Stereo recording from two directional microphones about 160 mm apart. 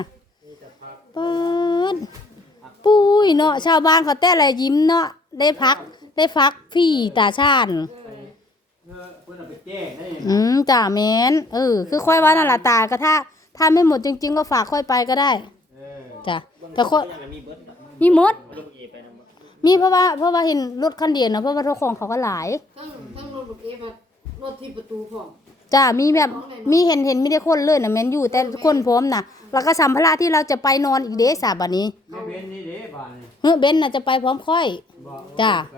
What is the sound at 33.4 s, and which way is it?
Speech, 30° left (ahead or behind).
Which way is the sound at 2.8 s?
25° left (ahead or behind).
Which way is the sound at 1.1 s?
30° left (ahead or behind).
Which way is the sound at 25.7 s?
20° left (ahead or behind).